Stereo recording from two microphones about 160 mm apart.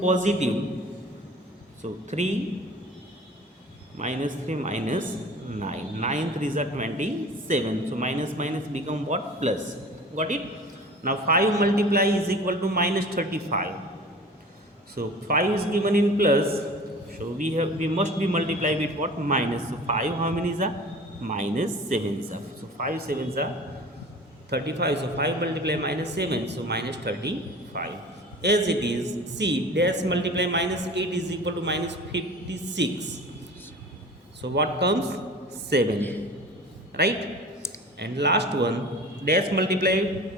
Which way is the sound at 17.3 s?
50° right (ahead or behind).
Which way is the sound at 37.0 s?
90° right.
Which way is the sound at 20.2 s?
50° right (ahead or behind).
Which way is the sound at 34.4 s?
90° right.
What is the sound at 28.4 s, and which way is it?
Speech, 90° right.